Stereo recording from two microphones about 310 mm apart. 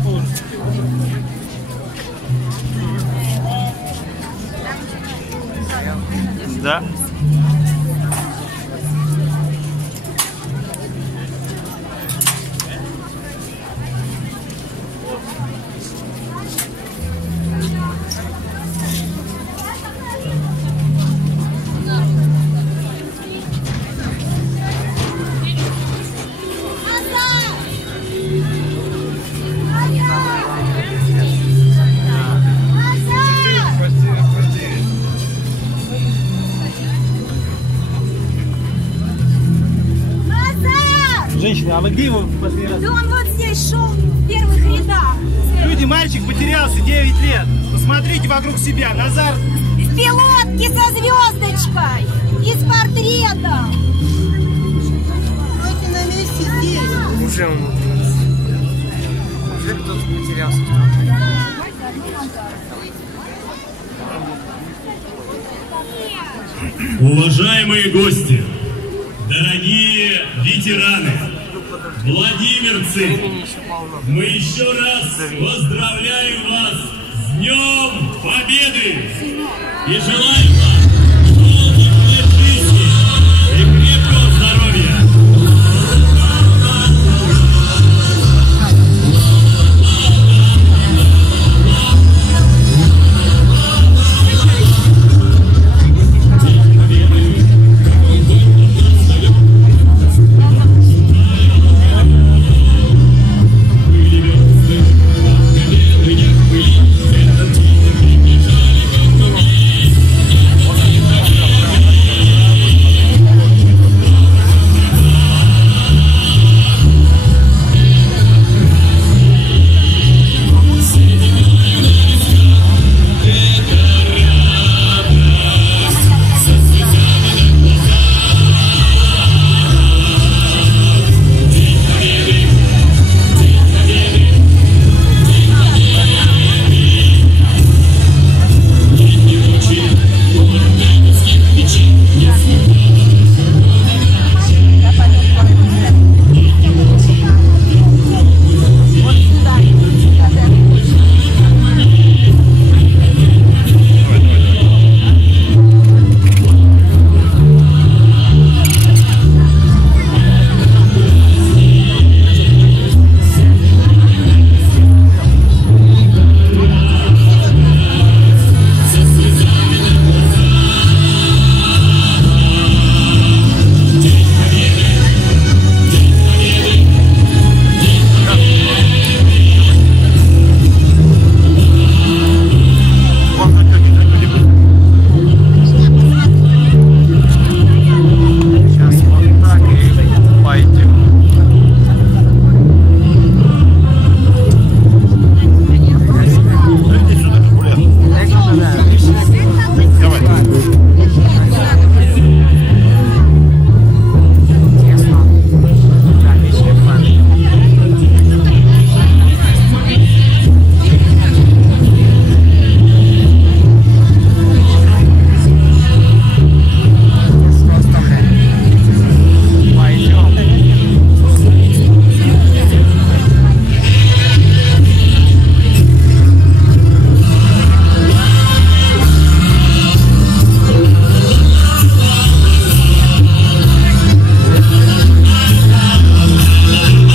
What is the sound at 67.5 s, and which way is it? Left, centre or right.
A man's voice, centre.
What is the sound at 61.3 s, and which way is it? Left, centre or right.
Speech, centre.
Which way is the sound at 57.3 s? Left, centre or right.
Left.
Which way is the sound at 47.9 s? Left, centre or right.
Left.